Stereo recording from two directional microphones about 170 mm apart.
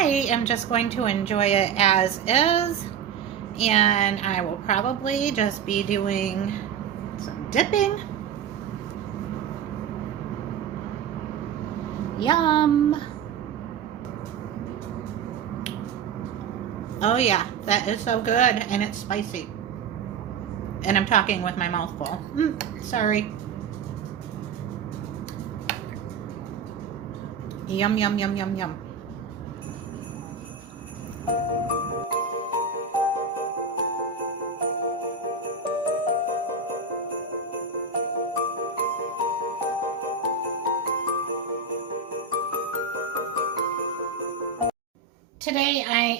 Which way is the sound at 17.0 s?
40° left (ahead or behind).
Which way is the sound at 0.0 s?
45° left (ahead or behind).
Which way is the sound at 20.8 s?
45° left (ahead or behind).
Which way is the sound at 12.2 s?
30° left (ahead or behind).